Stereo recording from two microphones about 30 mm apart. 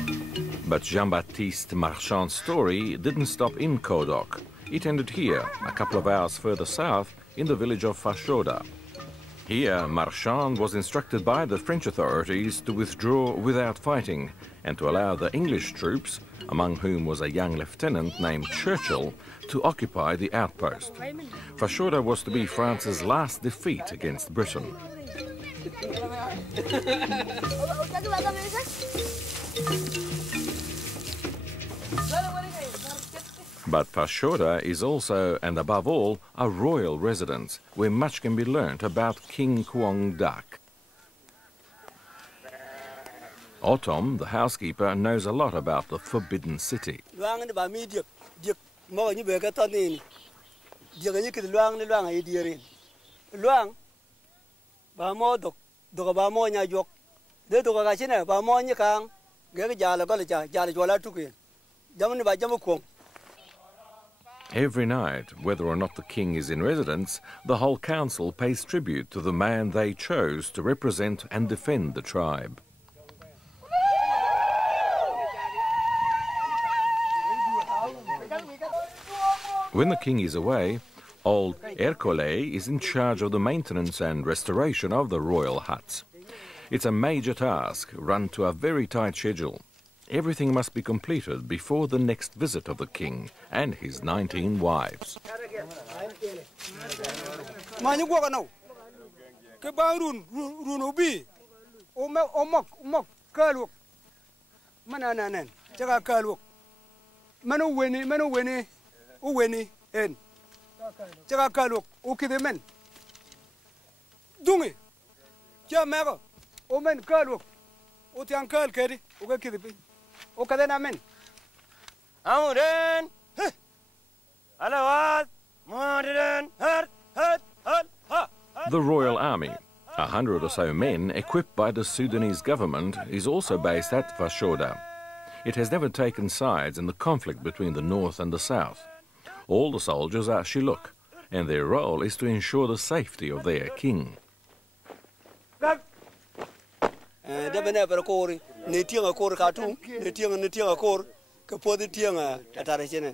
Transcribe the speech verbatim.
But Jean-Baptiste's Marchand's story didn't stop in Kodok. It ended here, a couple of hours further south, in the village of Fashoda. Here, Marchand was instructed by the French authorities to withdraw without fighting and to allow the English troops, among whom was a young lieutenant named Churchill, to occupy the outpost. Fashoda was to be France's last defeat against Britain. But Fashoda is also, and above all, a royal residence, where much can be learnt about King Kwong Dak. Otom, the housekeeper, knows a lot about the Forbidden City. Every night, whether or not the king is in residence, the whole council pays tribute to the man they chose to represent and defend the tribe. When the king is away, old Ercole is in charge of the maintenance and restoration of the royal huts. It's a major task, run to a very tight schedule. Everything must be completed before the next visit of the king and his nineteen wives. Amen. Amuren. The Royal Army, a hundred or so men equipped by the Sudanese government, is also based at Fashoda. It has never taken sides in the conflict between the north and the south. All the soldiers are Shilluk, and their role is to ensure the safety of their king.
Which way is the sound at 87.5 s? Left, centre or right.
Centre.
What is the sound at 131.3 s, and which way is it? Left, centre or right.
Speech, centre.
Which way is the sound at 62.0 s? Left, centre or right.
Centre.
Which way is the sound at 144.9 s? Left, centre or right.
Right.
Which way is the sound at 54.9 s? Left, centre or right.
Centre.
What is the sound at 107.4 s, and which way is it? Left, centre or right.
A man's voice, centre.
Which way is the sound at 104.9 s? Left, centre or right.
Centre.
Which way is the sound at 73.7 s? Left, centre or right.
Centre.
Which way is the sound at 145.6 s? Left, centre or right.
Centre.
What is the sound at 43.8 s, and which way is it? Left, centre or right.
Speech, centre.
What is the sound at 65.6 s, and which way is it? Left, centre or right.
Speech, centre.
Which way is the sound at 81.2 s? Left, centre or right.
Centre.